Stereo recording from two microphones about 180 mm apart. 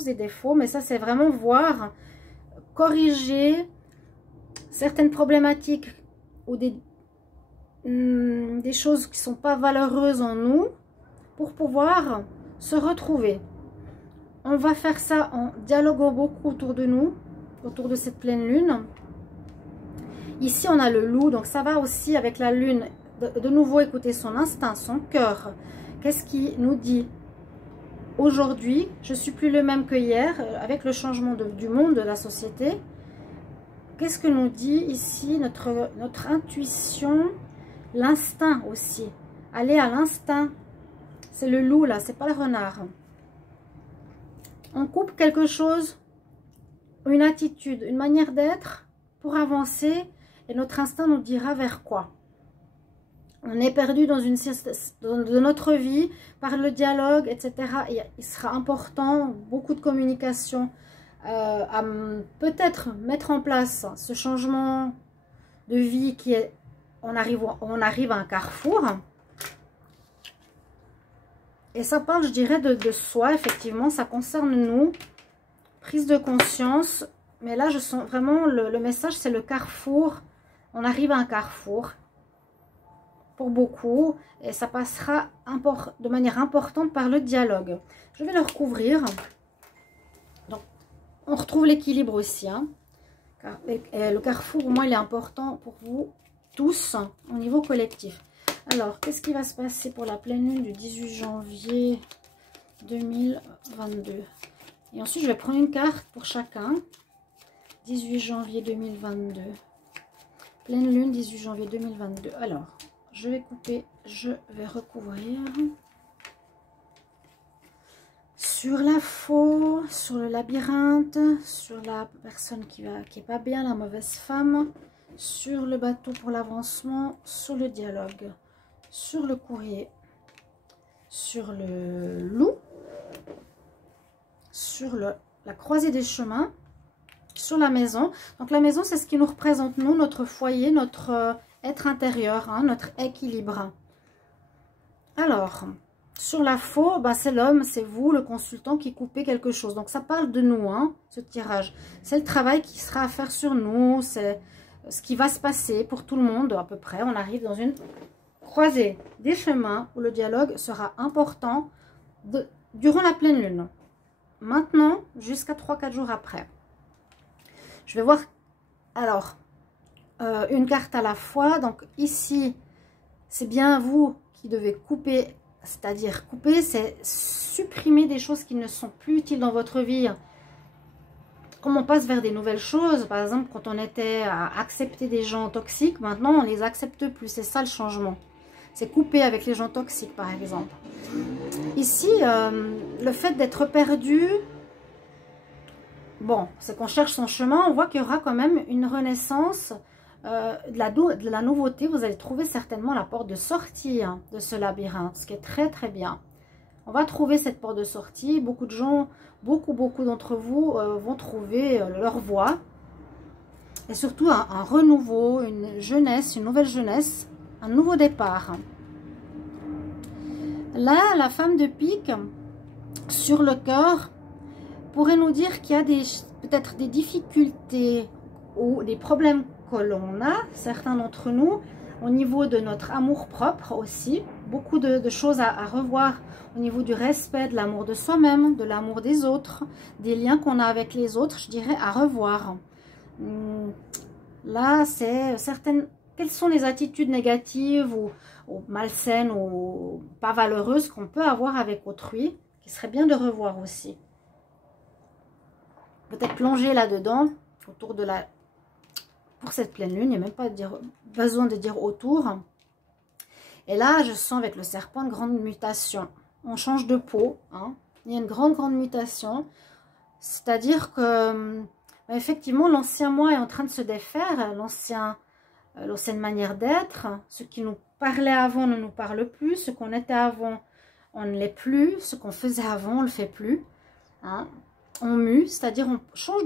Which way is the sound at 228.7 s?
5° left (ahead or behind).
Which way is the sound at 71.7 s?
15° left (ahead or behind).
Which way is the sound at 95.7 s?
25° left (ahead or behind).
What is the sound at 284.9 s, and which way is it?
Speech, 20° left (ahead or behind).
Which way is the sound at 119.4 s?
15° left (ahead or behind).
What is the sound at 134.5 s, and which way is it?
Speech, 20° left (ahead or behind).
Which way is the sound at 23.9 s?
15° left (ahead or behind).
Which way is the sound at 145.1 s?
20° left (ahead or behind).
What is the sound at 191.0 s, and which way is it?
Speech, 15° left (ahead or behind).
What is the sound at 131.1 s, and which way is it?
Speech, 25° left (ahead or behind).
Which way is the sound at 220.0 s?
25° left (ahead or behind).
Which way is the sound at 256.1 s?
15° left (ahead or behind).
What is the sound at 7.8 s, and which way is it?
A woman's voice, 10° left (ahead or behind).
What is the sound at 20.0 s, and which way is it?
A woman's voice, 10° left (ahead or behind).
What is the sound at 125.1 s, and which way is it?
Speech, 25° left (ahead or behind).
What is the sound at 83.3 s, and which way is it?
A woman's voice, 5° right (ahead or behind).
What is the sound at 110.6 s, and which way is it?
Speech, 25° left (ahead or behind).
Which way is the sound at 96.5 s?
30° left (ahead or behind).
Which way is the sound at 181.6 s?
10° left (ahead or behind).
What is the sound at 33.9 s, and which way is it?
A woman's voice, 10° left (ahead or behind).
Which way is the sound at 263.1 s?
20° left (ahead or behind).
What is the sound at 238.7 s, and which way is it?
A woman's voice, 25° left (ahead or behind).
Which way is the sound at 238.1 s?
25° left (ahead or behind).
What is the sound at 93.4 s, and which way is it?
A woman's voice, 10° left (ahead or behind).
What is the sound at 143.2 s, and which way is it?
A woman's voice, 15° left (ahead or behind).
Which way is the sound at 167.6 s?
15° left (ahead or behind).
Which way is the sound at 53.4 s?
10° left (ahead or behind).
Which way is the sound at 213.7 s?
15° left (ahead or behind).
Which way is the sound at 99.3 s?
10° left (ahead or behind).